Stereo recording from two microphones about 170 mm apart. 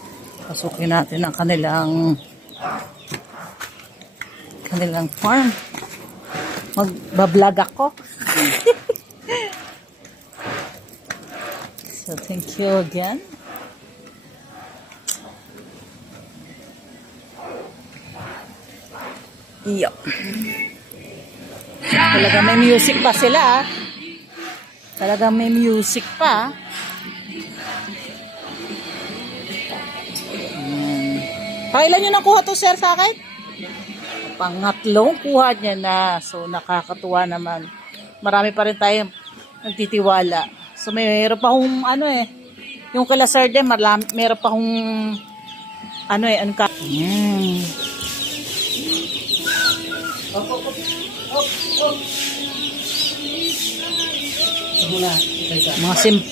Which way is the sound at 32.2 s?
35° left (ahead or behind).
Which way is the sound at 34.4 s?
15° left (ahead or behind).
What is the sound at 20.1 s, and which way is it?
Speech, 15° left (ahead or behind).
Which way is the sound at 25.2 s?
20° right (ahead or behind).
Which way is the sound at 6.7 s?
15° left (ahead or behind).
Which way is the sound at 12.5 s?
25° left (ahead or behind).